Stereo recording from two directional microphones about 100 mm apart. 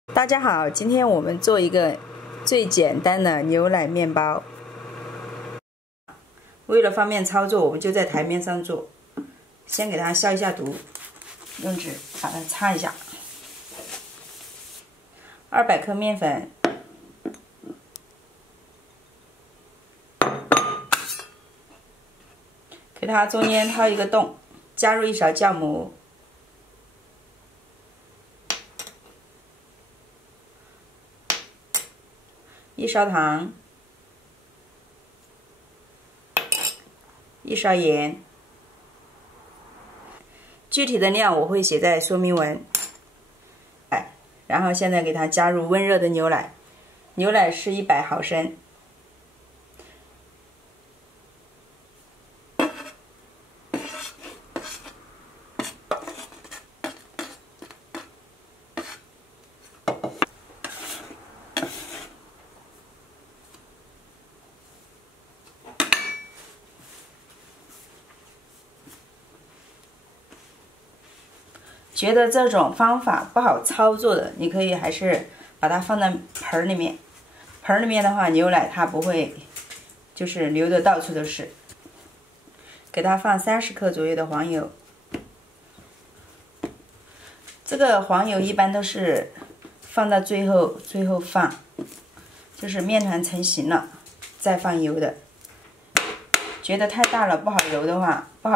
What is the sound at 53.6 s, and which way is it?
Cutlery, 10° right (ahead or behind).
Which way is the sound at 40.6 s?
15° right (ahead or behind).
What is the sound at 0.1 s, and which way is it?
Speech, 40° left (ahead or behind).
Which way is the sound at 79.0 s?
10° right (ahead or behind).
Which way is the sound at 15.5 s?
20° right (ahead or behind).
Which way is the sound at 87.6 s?
10° right (ahead or behind).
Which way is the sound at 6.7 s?
25° right (ahead or behind).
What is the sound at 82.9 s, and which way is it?
Speech, 15° right (ahead or behind).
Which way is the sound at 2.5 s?
40° left (ahead or behind).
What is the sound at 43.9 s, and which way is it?
Speech, 15° right (ahead or behind).